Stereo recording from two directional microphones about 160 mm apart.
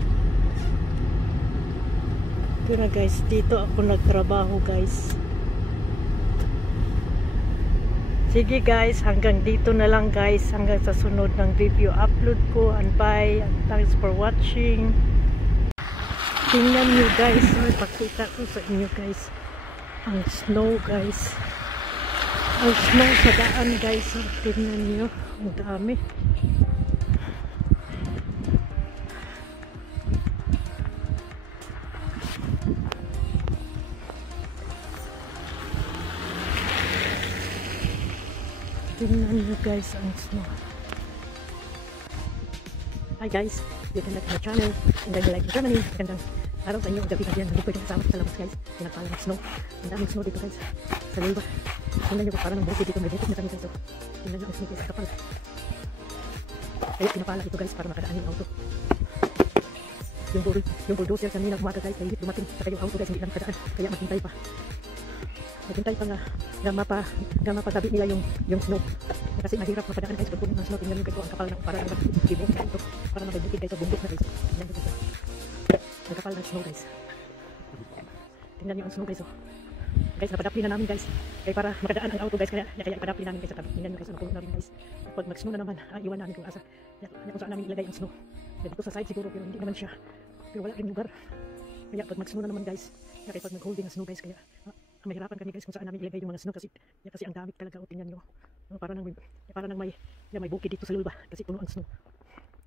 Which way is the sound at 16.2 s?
30° right (ahead or behind).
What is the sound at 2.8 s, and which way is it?
Speech, 45° right (ahead or behind).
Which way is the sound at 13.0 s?
10° right (ahead or behind).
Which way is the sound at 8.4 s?
Centre (ahead or behind).